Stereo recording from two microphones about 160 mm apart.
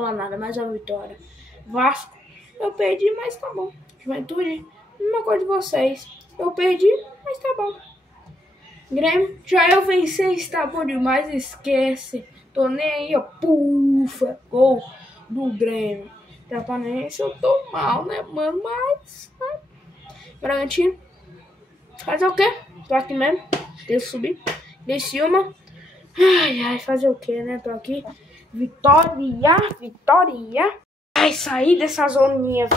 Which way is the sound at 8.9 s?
Centre (ahead or behind).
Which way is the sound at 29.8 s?
10° right (ahead or behind).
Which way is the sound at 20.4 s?
5° left (ahead or behind).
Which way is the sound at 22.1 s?
Centre (ahead or behind).